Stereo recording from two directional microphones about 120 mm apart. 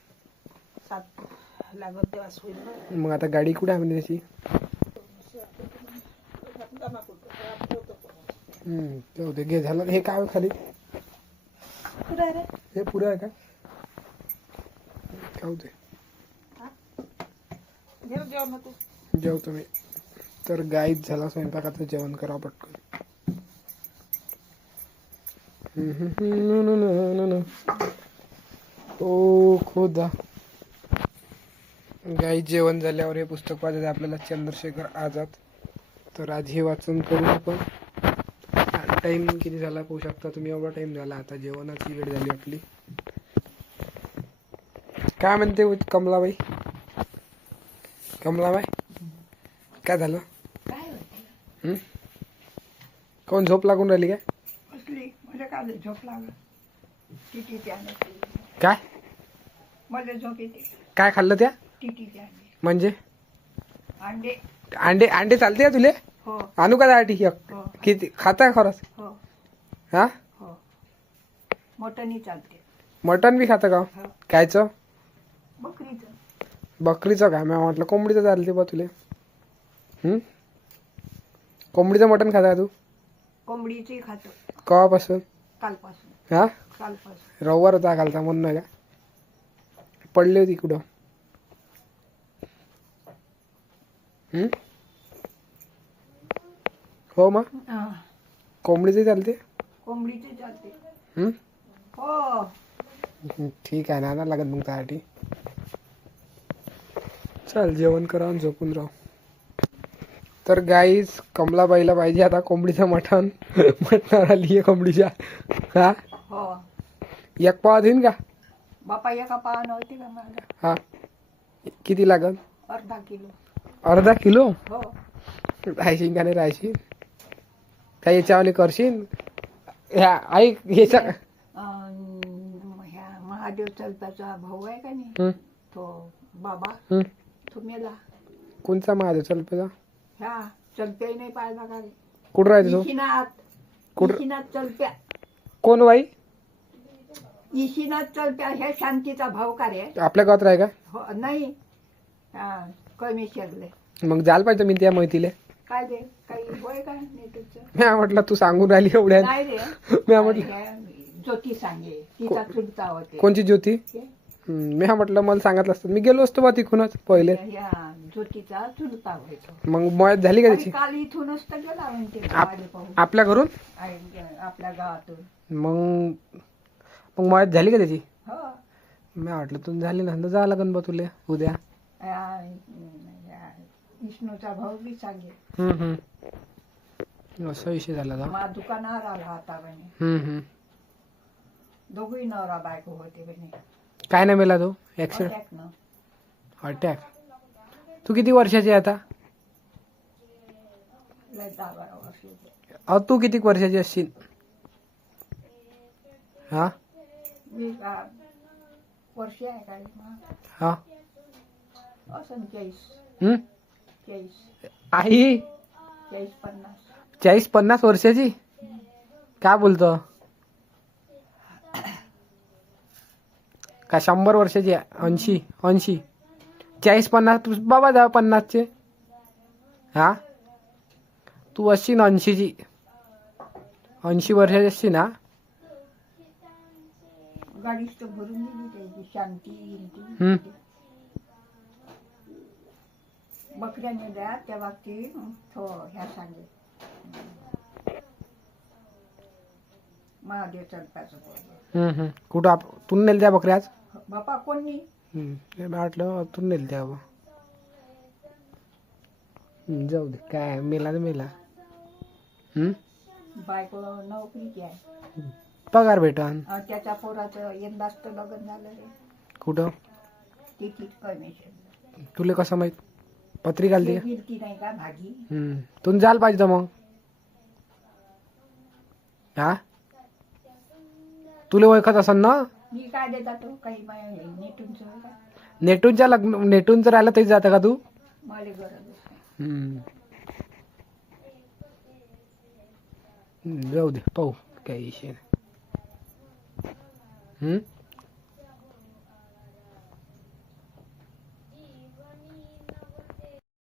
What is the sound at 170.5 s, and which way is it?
Speech, 25° right (ahead or behind).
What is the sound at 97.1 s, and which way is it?
Speech, 10° right (ahead or behind).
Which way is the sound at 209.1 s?
40° right (ahead or behind).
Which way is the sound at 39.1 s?
Centre (ahead or behind).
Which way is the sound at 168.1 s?
30° right (ahead or behind).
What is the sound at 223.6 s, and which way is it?
Speech, 15° right (ahead or behind).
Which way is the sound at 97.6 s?
25° right (ahead or behind).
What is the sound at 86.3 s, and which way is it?
Speech, 20° right (ahead or behind).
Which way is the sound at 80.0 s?
10° right (ahead or behind).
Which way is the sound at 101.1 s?
10° right (ahead or behind).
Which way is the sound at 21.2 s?
20° right (ahead or behind).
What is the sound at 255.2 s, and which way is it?
Speech, 5° right (ahead or behind).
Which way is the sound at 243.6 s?
30° right (ahead or behind).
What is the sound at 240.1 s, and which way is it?
Speech, 15° right (ahead or behind).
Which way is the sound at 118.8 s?
30° right (ahead or behind).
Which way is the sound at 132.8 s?
20° right (ahead or behind).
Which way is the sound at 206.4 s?
20° right (ahead or behind).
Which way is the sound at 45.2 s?
10° right (ahead or behind).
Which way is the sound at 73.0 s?
15° right (ahead or behind).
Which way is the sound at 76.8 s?
10° right (ahead or behind).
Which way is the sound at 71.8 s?
30° right (ahead or behind).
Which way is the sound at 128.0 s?
15° right (ahead or behind).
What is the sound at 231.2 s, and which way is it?
Speech, 10° right (ahead or behind).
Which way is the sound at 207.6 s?
30° right (ahead or behind).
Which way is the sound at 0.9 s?
35° right (ahead or behind).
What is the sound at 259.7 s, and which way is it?
Speech, 25° left (ahead or behind).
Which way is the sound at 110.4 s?
15° right (ahead or behind).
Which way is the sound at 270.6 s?
40° right (ahead or behind).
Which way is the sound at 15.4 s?
5° right (ahead or behind).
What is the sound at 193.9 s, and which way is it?
Speech, 10° right (ahead or behind).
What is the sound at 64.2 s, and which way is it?
A woman's voice, centre (ahead or behind).